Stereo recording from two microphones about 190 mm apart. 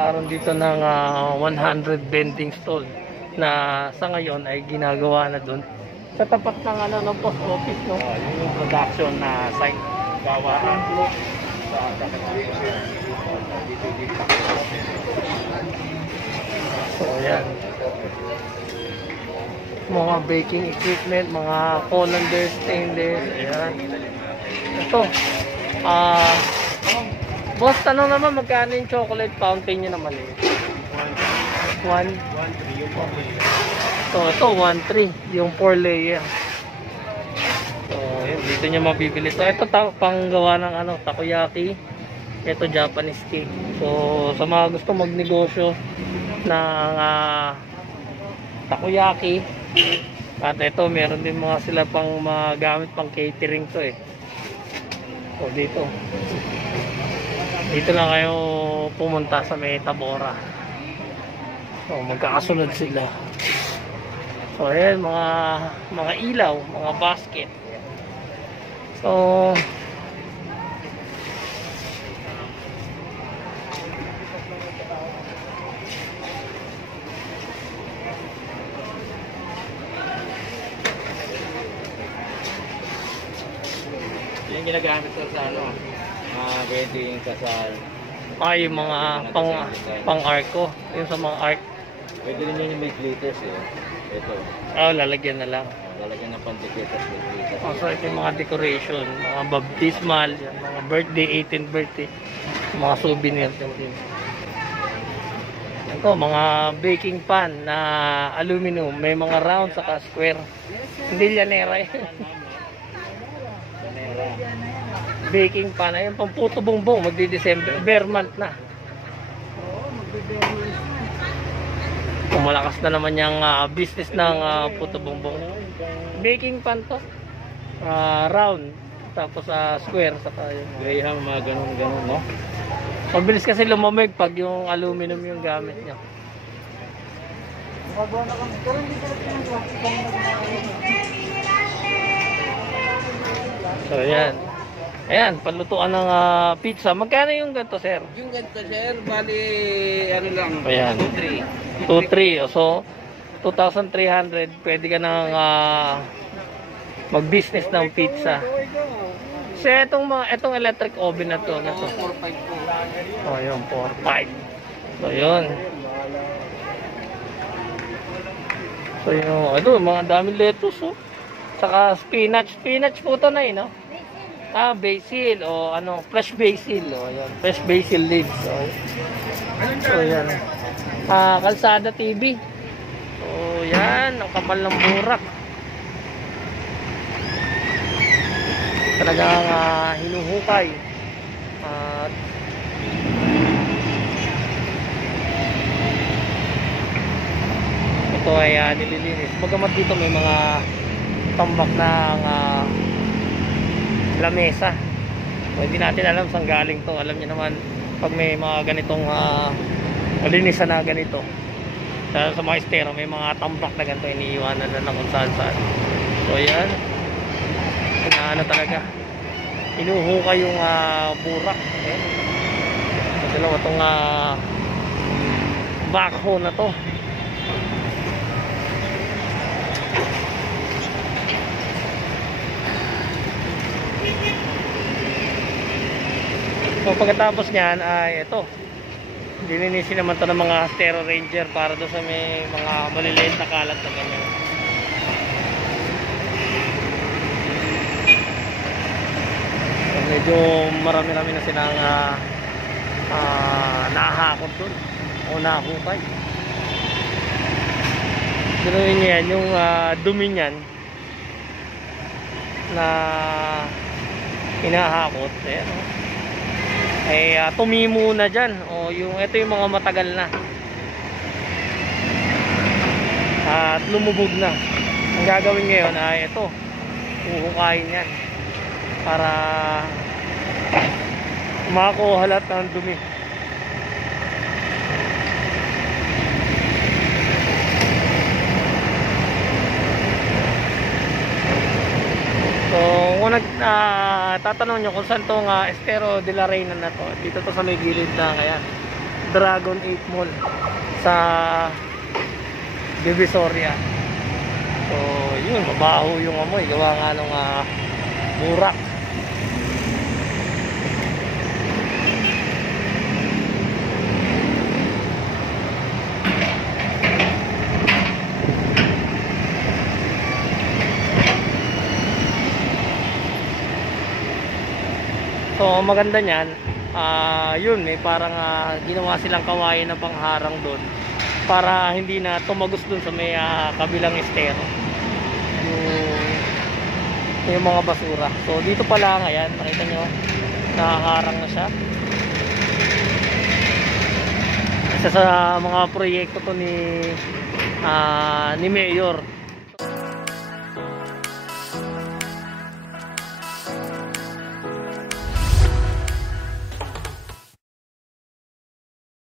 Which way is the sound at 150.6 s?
5° left (ahead or behind).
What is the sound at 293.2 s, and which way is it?
Speech, 5° left (ahead or behind).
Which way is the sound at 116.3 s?
Centre (ahead or behind).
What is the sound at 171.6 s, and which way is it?
A woman's voice, 15° right (ahead or behind).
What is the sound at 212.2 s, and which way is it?
Speech, centre (ahead or behind).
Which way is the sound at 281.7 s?
5° left (ahead or behind).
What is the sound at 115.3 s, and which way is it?
Speech, 10° right (ahead or behind).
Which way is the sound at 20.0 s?
15° left (ahead or behind).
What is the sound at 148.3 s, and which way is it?
Speech, 25° right (ahead or behind).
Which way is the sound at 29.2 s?
5° left (ahead or behind).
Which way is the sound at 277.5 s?
10° left (ahead or behind).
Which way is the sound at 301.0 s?
5° left (ahead or behind).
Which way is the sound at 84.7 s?
30° right (ahead or behind).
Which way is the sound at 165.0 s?
10° right (ahead or behind).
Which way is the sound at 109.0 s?
20° right (ahead or behind).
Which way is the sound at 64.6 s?
15° right (ahead or behind).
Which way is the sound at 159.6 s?
10° right (ahead or behind).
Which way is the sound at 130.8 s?
35° right (ahead or behind).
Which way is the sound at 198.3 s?
5° left (ahead or behind).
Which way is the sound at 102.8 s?
20° right (ahead or behind).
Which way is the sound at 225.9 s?
5° right (ahead or behind).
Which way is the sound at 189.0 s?
20° left (ahead or behind).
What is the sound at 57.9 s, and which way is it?
Speech, centre (ahead or behind).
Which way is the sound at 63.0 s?
40° left (ahead or behind).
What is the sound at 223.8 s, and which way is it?
Speech, 30° left (ahead or behind).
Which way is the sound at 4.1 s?
10° right (ahead or behind).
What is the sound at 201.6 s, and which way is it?
Speech, 15° left (ahead or behind).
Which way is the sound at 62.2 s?
10° left (ahead or behind).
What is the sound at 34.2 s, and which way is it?
Speech, 25° left (ahead or behind).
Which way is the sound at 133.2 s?
15° right (ahead or behind).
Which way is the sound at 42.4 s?
5° right (ahead or behind).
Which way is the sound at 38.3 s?
5° right (ahead or behind).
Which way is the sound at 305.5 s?
10° left (ahead or behind).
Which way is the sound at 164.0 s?
5° left (ahead or behind).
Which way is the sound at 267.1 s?
10° left (ahead or behind).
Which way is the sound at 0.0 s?
5° right (ahead or behind).